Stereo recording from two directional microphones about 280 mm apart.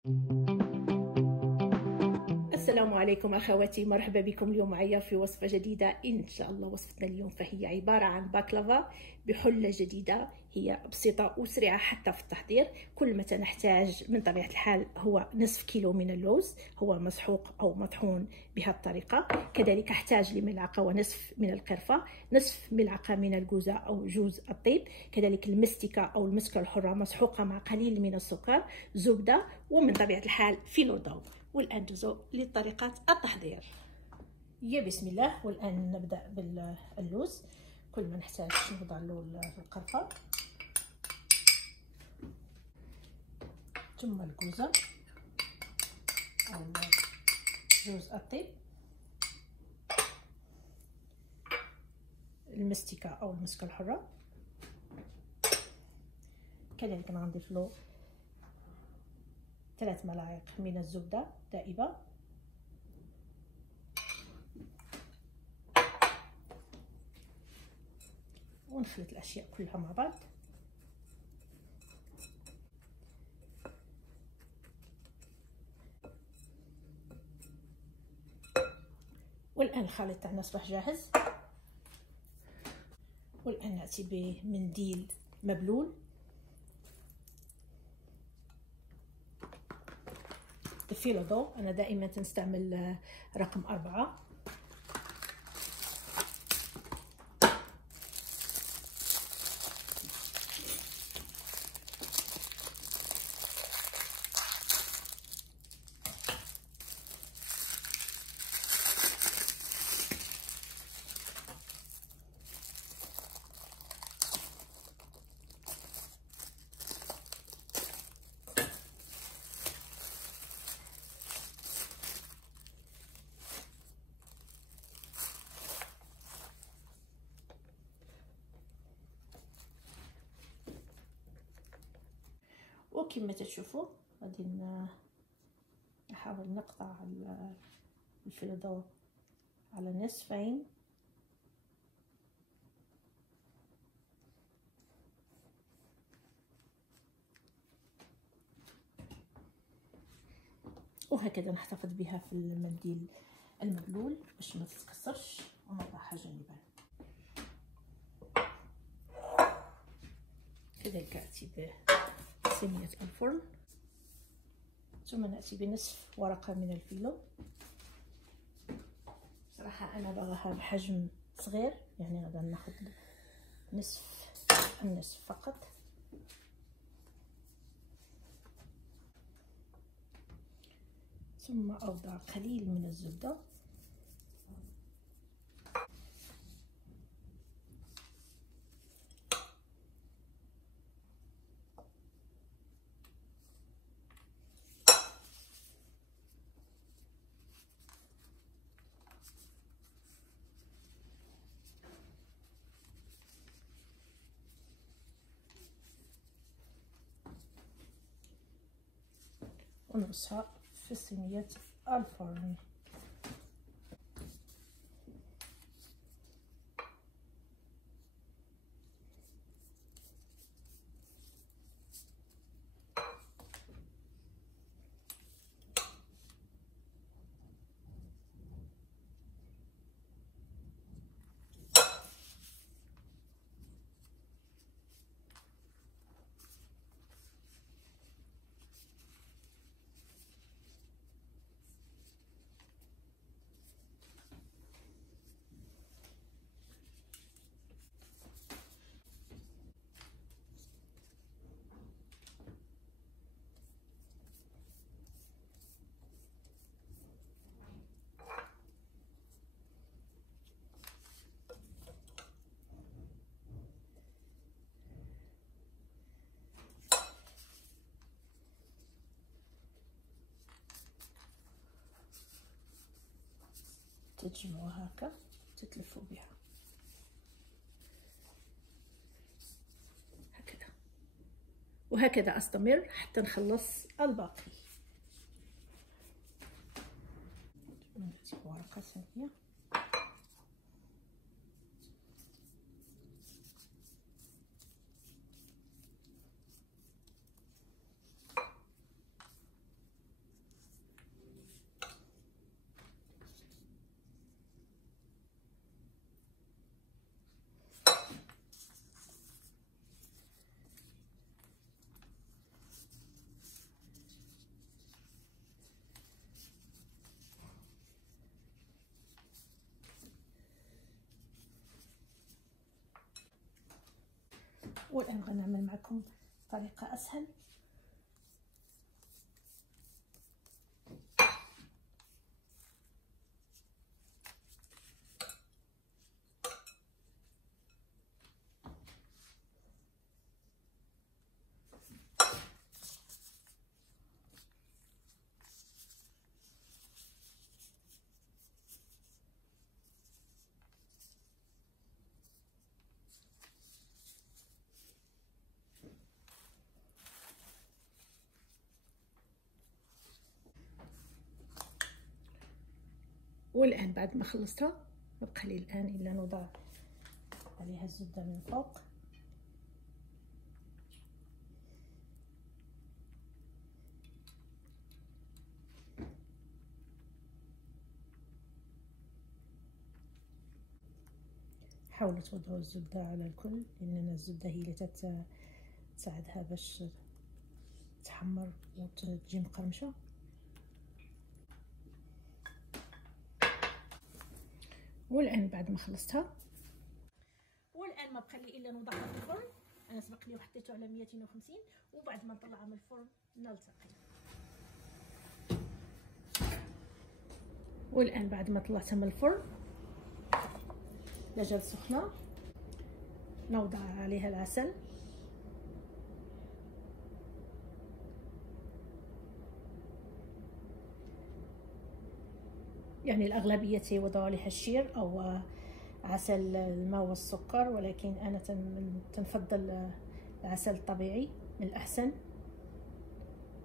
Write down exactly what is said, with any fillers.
السلام عليكم أخواتي، مرحبا بكم اليوم معايا في وصفة جديدة إن شاء الله. وصفتنا اليوم فهي عبارة عن باكلافا بحلة جديدة، هي بسيطة وسريعة حتى في التحضير. كل ما نحتاج من طبيعة الحال هو نصف كيلو من اللوز، هو مسحوق أو مطحون بهذه الطريقة. كذلك احتاج لملعقة ونصف من القرفة، نصف ملعقة من الجوزة أو جوز الطيب، كذلك المستكة أو المسكة الحرة مسحوقة مع قليل من السكر، زبدة، ومن طبيعة الحال فينو ضوء. والآن ندوزو لطريقة التحضير. يا بسم الله. والآن نبدأ باللوز. كل ما نحتاج نوضع له القرفة ثم الجوزة أو جوز الطيب، المستكة أو المسكة الحرة، كذلك نضيف له ثلاث ملاعق من الزبدة دائبة، ونخلط الأشياء كلها مع بعض. والآن الخليط تاعنا أصبح جاهز. والآن نأتي بمنديل مبلول، فينو ضوء. أنا دائما تنستعمل رقم أربعة. وكما تشوفوا غادي نحاول نقطع الفينو ضوء على نصفين، وهكذا نحتفظ بها في المنديل المبلول باش ما تتكسرش ونضعها جانبا. كذلك اتي بصينية الفرن، ثم نأتي بنصف ورقة من الفيلو. صراحة أنا بغاها بحجم صغير، يعني غادي ناخذ نصف النصف فقط. ثم أوضع قليل من الزبدة، ونرصها في صينية الفرن. تجمعوها هكا تتلفوا بها هكذا، وهكذا استمر حتى نخلص الباقي. نكتب ورقة ثانية والآن غنعمل معكم طريقة أسهل. والآن بعد ما خلصتها نبقى لي الآن إلا نضع عليها الزبدة من فوق. حاولوا توضعوا الزبدة على الكل، لأن الزبدة هي اللي تساعدها باش تحمر وتجي مقرمشة. والآن بعد ما خلصتها والآن ما بقى لي الا نوضعها في الفرن. انا سبق لي وحطيته على مئتين وخمسين، وبعد ما نطلعها من الفرن نلتقي. والآن بعد ما طلعتها من الفرن لا جات سخنه نوضع عليها العسل. يعني الأغلبية تيوضعوا عليها الشير أو عسل الماء والسكر، ولكن أنا تنفضل العسل الطبيعي من الأحسن.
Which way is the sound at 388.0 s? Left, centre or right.
Right.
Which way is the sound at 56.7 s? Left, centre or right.
Right.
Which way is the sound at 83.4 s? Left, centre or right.
Right.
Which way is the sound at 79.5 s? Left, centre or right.
Right.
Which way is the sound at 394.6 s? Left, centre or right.
Right.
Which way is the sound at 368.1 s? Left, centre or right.
Right.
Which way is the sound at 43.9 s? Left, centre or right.
Centre.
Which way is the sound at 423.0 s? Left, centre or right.
Right.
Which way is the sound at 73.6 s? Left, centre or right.
Centre.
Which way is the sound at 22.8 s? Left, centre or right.
Right.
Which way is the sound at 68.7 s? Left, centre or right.
Right.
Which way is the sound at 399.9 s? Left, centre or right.
Left.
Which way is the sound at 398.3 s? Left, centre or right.
Left.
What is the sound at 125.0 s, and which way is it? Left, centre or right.
Crumpling, centre.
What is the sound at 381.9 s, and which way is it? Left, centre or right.
A woman's voice, right.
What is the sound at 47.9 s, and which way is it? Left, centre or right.
Speech, right.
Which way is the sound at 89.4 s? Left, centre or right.
Centre.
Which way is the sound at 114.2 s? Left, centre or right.
Centre.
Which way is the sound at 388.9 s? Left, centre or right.
Right.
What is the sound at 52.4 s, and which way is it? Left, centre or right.
Speech, right.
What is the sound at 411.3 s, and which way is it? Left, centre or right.
A woman's voice, right.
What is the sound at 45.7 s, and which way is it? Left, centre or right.
Cutlery, centre.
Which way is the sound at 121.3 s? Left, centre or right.
Centre.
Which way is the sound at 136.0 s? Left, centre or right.
Right.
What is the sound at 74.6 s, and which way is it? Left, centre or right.
Tick-tock, centre.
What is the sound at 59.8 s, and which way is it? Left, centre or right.
Speech, right.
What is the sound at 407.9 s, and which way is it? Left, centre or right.
A woman's voice, right.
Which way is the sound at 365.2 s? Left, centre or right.
Right.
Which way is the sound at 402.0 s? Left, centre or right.
Left.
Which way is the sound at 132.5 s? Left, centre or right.
Right.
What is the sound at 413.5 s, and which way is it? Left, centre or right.
A woman's voice, right.